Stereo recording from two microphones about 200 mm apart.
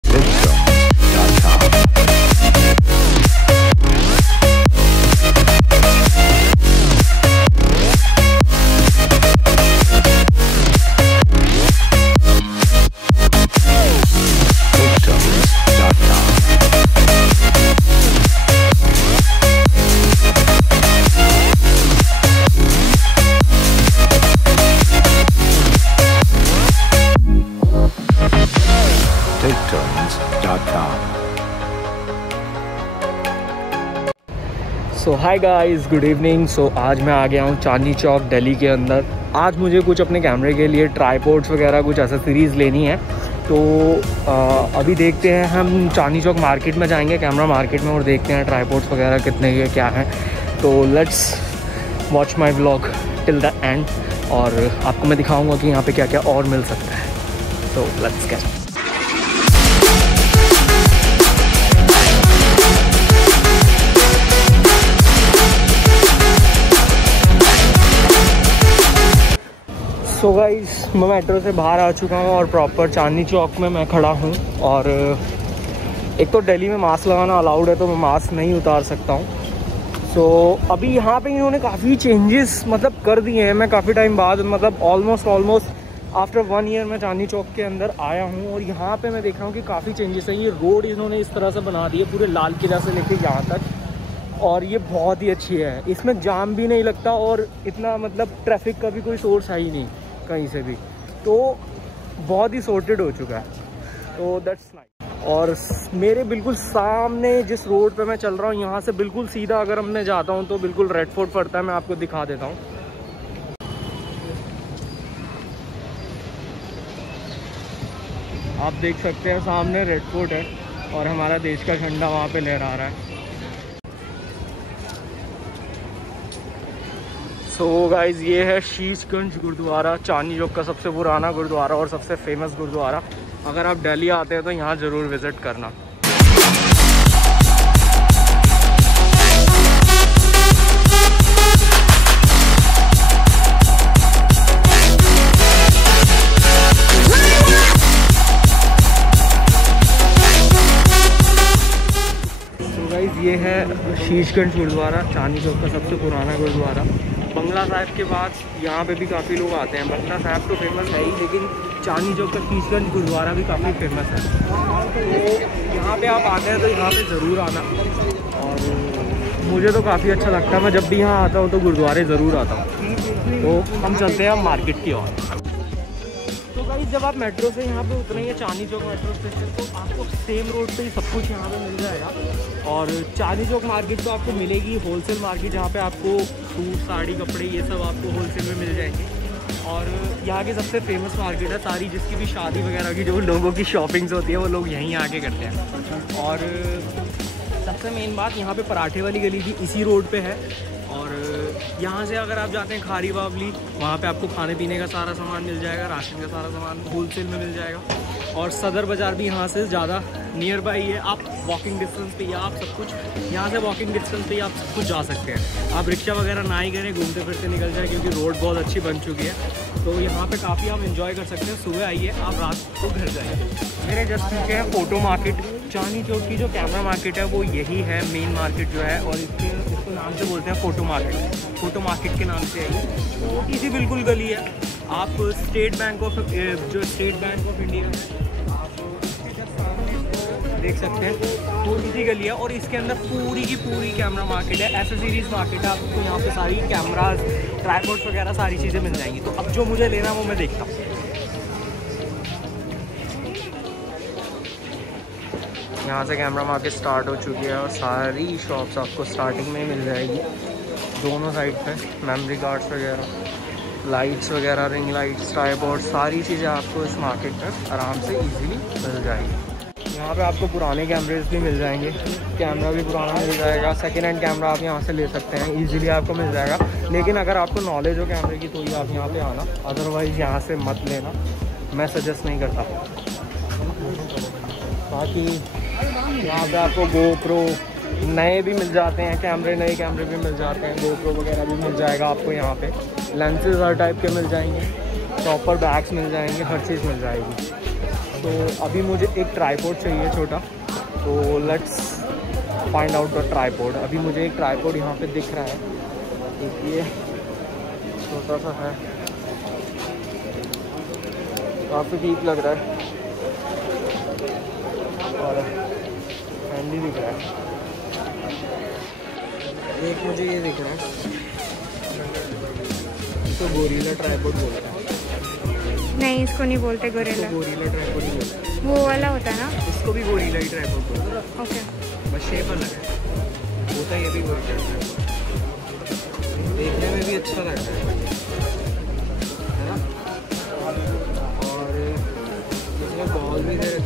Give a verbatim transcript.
सो hi guys, good evening. सो आज मैं आ गया हूँ चांदनी चौक दिल्ली के अंदर। आज मुझे कुछ अपने कैमरे के लिए ट्राइपॉड्स वगैरह कुछ एक्सेसरीज़ लेनी है, तो आ, अभी देखते हैं। हम चांदनी चौक मार्केट में जाएंगे, कैमरा मार्केट में, और देखते हैं ट्राइपॉड्स वगैरह कितने के क्या हैं। तो let's watch my vlog till the end, और आपको मैं दिखाऊँगा कि यहाँ पर क्या क्या और मिल सकता है। तो लेट्स गेट। सो गाइस, मैं मेट्रो से बाहर आ चुका हूँ और प्रॉपर चांदनी चौक में मैं खड़ा हूँ। और एक तो दिल्ली में मास्क लगाना अलाउड है, तो मैं मास्क नहीं उतार सकता हूँ। सो so, अभी यहाँ पे इन्होंने काफ़ी चेंजेस मतलब कर दिए हैं। मैं काफ़ी टाइम बाद मतलब almost almost after one year मैं चांदनी चौक के अंदर आया हूँ, और यहाँ पे मैं देख रहा हूँ कि काफ़ी चेंजेस हैं। ये रोड इन्होंने इस तरह से बना दी है पूरे लाल किला से लेके यहाँ तक, और ये बहुत ही अच्छी है। इसमें जाम भी नहीं लगता और इतना मतलब ट्रैफिक का भी कोई सोर्स है ही नहीं कहीं से भी, तो बहुत ही सॉर्टेड हो चुका है। तो दैट्स नाइस। और मेरे बिल्कुल सामने जिस रोड पे मैं चल रहा हूँ, यहाँ से बिल्कुल सीधा अगर हमने जाता हूँ तो बिल्कुल रेड फोर्ट पड़ता है। मैं आपको दिखा देता हूँ। आप देख सकते हैं सामने रेड फोर्ट है, और हमारा देश का झंडा वहाँ पे लहरा रहा है। सो so गाइज़, ये है शीशगंज गुरुद्वारा, चांदनी चौक का सबसे पुराना गुरुद्वारा और सबसे फेमस गुरुद्वारा। अगर आप दिल्ली आते हैं तो यहाँ ज़रूर विज़िट करना। so गाइज़, ये है शीशगंज गुरुद्वारा, चांदनी चौक का सबसे पुराना गुरुद्वारा। बंगला साहिब के बाद यहाँ पे भी काफ़ी लोग आते हैं। बंगला साहिब तो फेमस है ही, लेकिन चांदनी चौक का शीशगंज गुरुद्वारा भी काफ़ी फेमस है। तो यहाँ पे आप आते हैं तो यहाँ पे ज़रूर आना, और मुझे तो काफ़ी अच्छा लगता है। मैं जब भी यहाँ आता हूँ तो गुरुद्वारे ज़रूर आता हूँ। तो हम चलते हैं मार्केट की ओर। तो गाइस जब आप मेट्रो से यहाँ पे उतरेंगे चांदनी चौक मेट्रो स्टेशन तो आपको सेम रोड पे ही सब कुछ यहाँ पे मिल जाएगा। और चांदनी चौक मार्केट तो आपको मिलेगी होलसेल मार्केट, जहाँ पे आपको सूट साड़ी कपड़े ये सब आपको होलसेल में मिल जाएंगे। और यहाँ की सबसे फेमस मार्केट है सारी, जिसकी भी शादी वगैरह की जो लोगों की शॉपिंग्स होती है वो लोग यहीं आके करते हैं। और सबसे मेन बात यहाँ पे पराठे वाली गली भी इसी रोड पे है। और यहाँ से अगर आप जाते हैं खारी बावली, वहाँ पे आपको खाने पीने का सारा सामान मिल जाएगा, राशन का सारा सामान होलसेल में मिल जाएगा। और सदर बाज़ार भी यहाँ से ज़्यादा नियर बाई है, आप वॉकिंग डिस्टेंस पे या आप सब कुछ यहाँ से वॉकिंग डिस्टेंस पे ही आप सब कुछ जा सकते हैं। आप रिक्शा वगैरह ना ही करें, घूमते फिरते निकल जाए, क्योंकि रोड बहुत अच्छी बन चुकी है। तो यहाँ पे काफ़ी आप एंजॉय कर सकते हैं। सुबह आइए, आप रात को घर जाइए। मेरे जस्ट पीछे है फ़ोटो मार्केट। चांदनी चौक की जो कैमरा मार्केट है वो यही है मेन मार्केट जो है, और इसके इसको नाम से बोलते हैं फ़ोटो मार्केट। फ़ोटो मार्केट के नाम से है, छोटी सी बिल्कुल गली है। आप स्टेट बैंक ऑफ जो स्टेट बैंक ऑफ इंडिया है देख सकते हैं, थोड़ी सी गली है। और इसके अंदर पूरी की पूरी कैमरा मार्केट है, एसेसरीज मार्केट है। आपको यहाँ पे सारी कैमराज, ट्राइपॉड्स वगैरह सारी चीज़ें मिल जाएंगी। तो अब जो मुझे लेना है वो मैं देखता हूँ। यहाँ से कैमरा मार्केट स्टार्ट हो चुकी है और सारी शॉप्स आपको स्टार्टिंग में मिल जाएगी। दोनों साइड पे मेमोरी कार्ड्स वगैरह, लाइट्स वगैरह, रिंग लाइट्स, ट्राइपॉड, सारी चीज़ें आपको इस मार्केट में आराम से इजीली मिल जाएगी। यहाँ पे आपको पुराने कैमरेज भी मिल जाएंगे, कैमरा भी पुराना मिल जाएगा। सेकेंड हैंड कैमरा आप यहाँ से ले सकते हैं, इजीली आपको मिल जाएगा। लेकिन अगर आपको नॉलेज हो कैमरे की तो ही आप यहाँ पे आना, अदरवाइज़ यहाँ से मत लेना, मैं सजेस्ट नहीं करता। बाकी यहाँ पे आपको गोप्रो नए भी मिल जाते हैं, कैमरे नए कैमरे भी मिल जाते हैं, गोप्रो वगैरह भी मिल जाएगा आपको यहाँ पे। लेंसेज हर टाइप के मिल जाएंगे, प्रॉपर बैग्स मिल जाएंगे, हर चीज़ मिल जाएगी। तो अभी मुझे एक ट्राइपॉड चाहिए छोटा, तो let's find out the tripod. अभी मुझे एक ट्राइपॉड यहाँ पे दिख रहा है, देखिए छोटा सा है, काफ़ी ठीक लग रहा है और हैंडी दिख रहा है। एक मुझे ये दिख रहा है, इसको गोरिल्ला ट्राइपॉड बोलते हैं। नहीं, इसको नहीं बोलते गोरिल्ला, गोरिल्ला ट्राइपॉड ही बोलते हैं। वो वाला होता है ना, इसको भी गोरिल्ला ही ट्राइपॉड बोलते हैं। ओके, बस शेप अलग है, होता है ये भी गोरिल्ला ट्राइपॉड, देखने में भी अच्छा लगता है है ना। और इसमें बॉल भी दे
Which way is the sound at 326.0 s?
Centre (ahead or behind).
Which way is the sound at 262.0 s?
5° left (ahead or behind).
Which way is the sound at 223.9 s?
5° left (ahead or behind).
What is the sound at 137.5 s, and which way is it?
Music, centre (ahead or behind).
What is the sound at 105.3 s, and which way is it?
Speech, 15° left (ahead or behind).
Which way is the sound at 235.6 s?
Centre (ahead or behind).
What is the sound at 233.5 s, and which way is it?
Speech, centre (ahead or behind).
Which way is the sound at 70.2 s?
10° left (ahead or behind).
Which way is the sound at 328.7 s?
5° right (ahead or behind).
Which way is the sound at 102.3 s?
10° left (ahead or behind).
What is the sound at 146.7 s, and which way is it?
Music, centre (ahead or behind).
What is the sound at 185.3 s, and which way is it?
Speech, 15° left (ahead or behind).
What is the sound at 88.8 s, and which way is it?
Speech, 15° left (ahead or behind).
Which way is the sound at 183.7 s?
20° left (ahead or behind).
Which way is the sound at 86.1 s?
10° left (ahead or behind).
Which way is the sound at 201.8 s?
Centre (ahead or behind).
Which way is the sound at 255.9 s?
10° left (ahead or behind).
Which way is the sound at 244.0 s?
5° left (ahead or behind).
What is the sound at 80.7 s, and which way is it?
Speech, 5° left (ahead or behind).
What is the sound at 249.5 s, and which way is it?
Speech, 15° left (ahead or behind).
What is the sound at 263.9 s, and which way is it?
Speech, 15° left (ahead or behind).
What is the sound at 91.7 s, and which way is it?
Speech, 30° left (ahead or behind).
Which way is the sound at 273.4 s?
15° left (ahead or behind).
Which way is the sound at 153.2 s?
5° left (ahead or behind).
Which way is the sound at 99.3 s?
20° left (ahead or behind).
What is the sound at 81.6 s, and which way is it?
Speech, 15° left (ahead or behind).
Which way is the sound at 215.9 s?
Centre (ahead or behind).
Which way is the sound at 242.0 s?
Centre (ahead or behind).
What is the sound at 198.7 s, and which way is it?
Speech, 10° left (ahead or behind).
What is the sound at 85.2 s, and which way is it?
Speech, 5° right (ahead or behind).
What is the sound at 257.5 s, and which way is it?
Speech, 5° left (ahead or behind).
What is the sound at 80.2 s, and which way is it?
Speech, 20° left (ahead or behind).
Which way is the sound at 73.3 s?
Centre (ahead or behind).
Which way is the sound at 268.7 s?
Centre (ahead or behind).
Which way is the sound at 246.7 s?
10° left (ahead or behind).